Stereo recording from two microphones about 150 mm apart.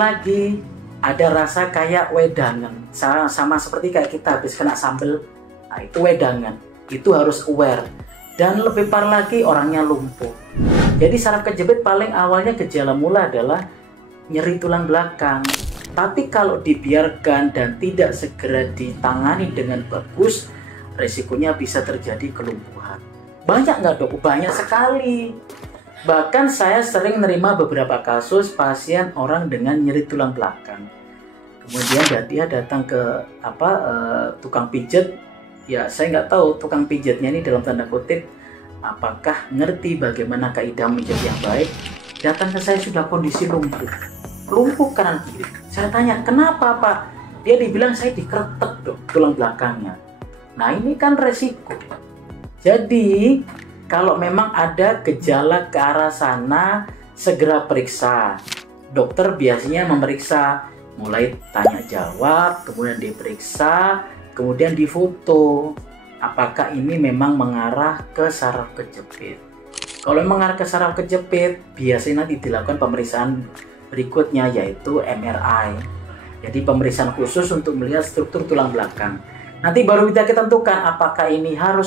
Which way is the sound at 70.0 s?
50° left (ahead or behind).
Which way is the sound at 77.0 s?
55° left (ahead or behind).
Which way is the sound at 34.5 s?
45° left (ahead or behind).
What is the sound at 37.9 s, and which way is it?
Speech, 35° left (ahead or behind).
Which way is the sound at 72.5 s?
45° left (ahead or behind).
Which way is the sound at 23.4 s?
45° left (ahead or behind).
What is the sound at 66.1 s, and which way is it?
Speech, 45° left (ahead or behind).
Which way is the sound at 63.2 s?
50° left (ahead or behind).